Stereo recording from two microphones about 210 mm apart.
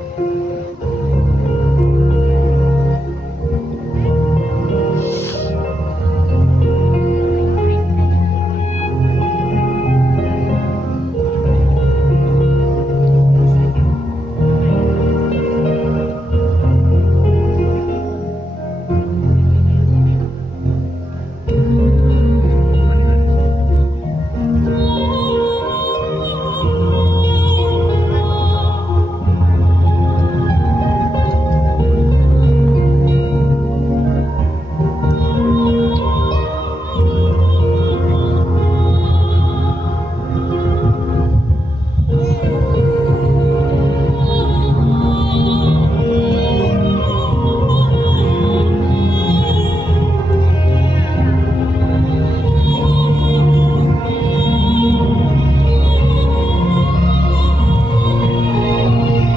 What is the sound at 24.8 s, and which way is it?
Music, 20° left (ahead or behind).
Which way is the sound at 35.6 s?
20° left (ahead or behind).